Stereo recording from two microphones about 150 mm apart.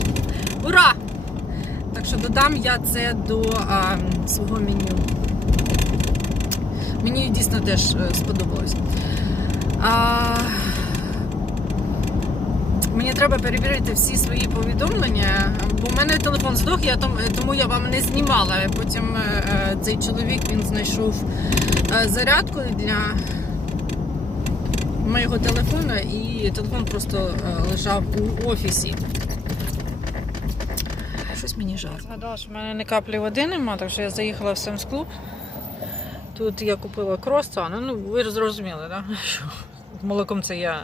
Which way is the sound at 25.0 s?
15° left (ahead or behind).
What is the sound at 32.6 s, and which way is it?
Speech, 5° left (ahead or behind).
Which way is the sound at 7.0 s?
15° left (ahead or behind).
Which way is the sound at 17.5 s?
15° left (ahead or behind).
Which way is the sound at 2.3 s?
15° left (ahead or behind).